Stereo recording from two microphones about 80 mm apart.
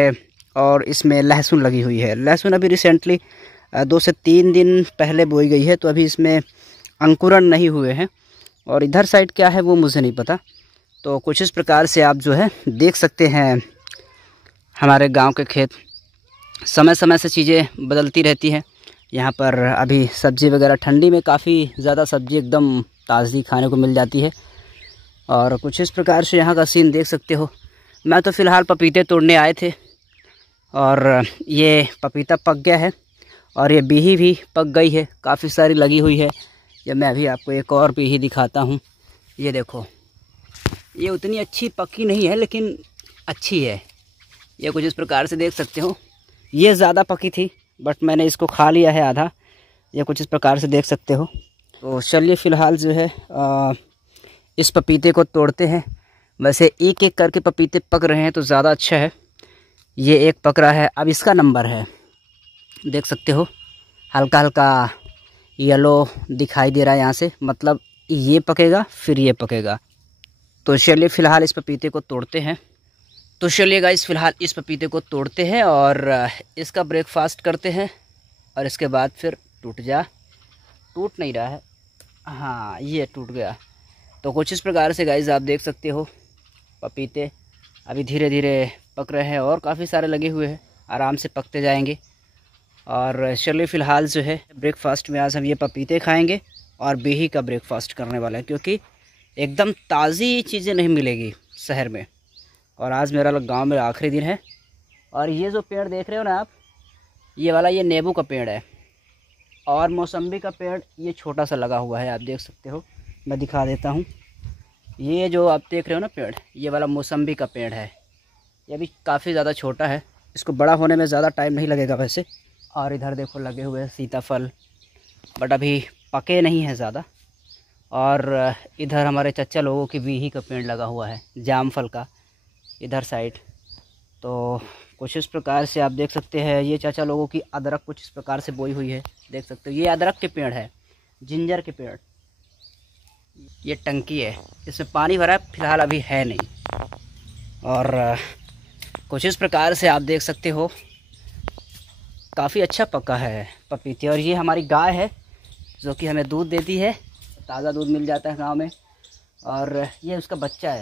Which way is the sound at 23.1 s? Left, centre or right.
Left.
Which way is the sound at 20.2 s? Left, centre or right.
Left.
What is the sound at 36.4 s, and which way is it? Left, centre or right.
Bird, left.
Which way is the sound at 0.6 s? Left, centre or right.
Left.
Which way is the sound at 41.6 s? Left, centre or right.
Right.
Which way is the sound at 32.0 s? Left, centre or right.
Left.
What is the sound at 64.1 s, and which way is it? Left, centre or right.
Speech, left.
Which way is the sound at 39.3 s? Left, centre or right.
Left.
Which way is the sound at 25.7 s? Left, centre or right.
Left.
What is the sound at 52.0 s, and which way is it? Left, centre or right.
Speech, left.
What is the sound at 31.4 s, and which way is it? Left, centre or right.
Speech, centre.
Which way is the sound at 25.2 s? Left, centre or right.
Left.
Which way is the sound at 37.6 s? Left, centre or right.
Left.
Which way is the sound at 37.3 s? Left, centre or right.
Left.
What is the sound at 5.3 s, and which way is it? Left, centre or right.
Speech, left.